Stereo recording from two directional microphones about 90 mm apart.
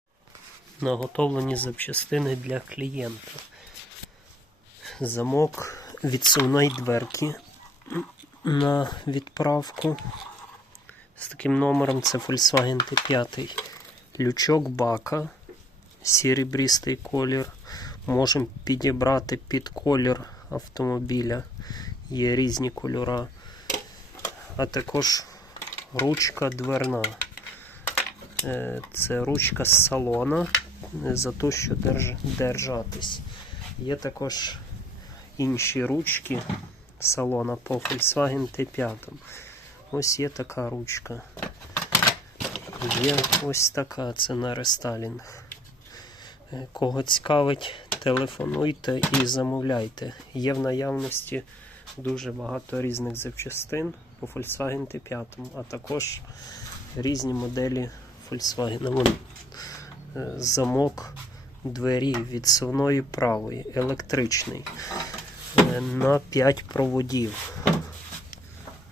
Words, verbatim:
Наготовлені запчастини для клієнта. Замок відсувної дверки на відправку. З таким номером це Volkswagen Т п'ять. Лючок бака, сірібристий колір. Можемо підібрати під колір автомобіля. Є різні кольори. А також ручка дверна. Це ручка з салона, за те, що держатись. Є також інші ручки салона по Volkswagen Т п'ять. Ось є така ручка. Є ось така, це на рестайлінг. Кого цікавить, телефонуйте і замовляйте. Є в наявності дуже багато різних запчастин по Volkswagen Т п'ять, а також різні моделі Volkswagen. Вон, замок двері відсувної правої, електричний, на п'ять проводів.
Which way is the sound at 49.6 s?
50° left (ahead or behind).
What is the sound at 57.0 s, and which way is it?
Speech, 45° left (ahead or behind).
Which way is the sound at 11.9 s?
40° left (ahead or behind).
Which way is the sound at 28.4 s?
20° left (ahead or behind).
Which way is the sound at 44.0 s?
60° left (ahead or behind).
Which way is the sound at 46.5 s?
50° left (ahead or behind).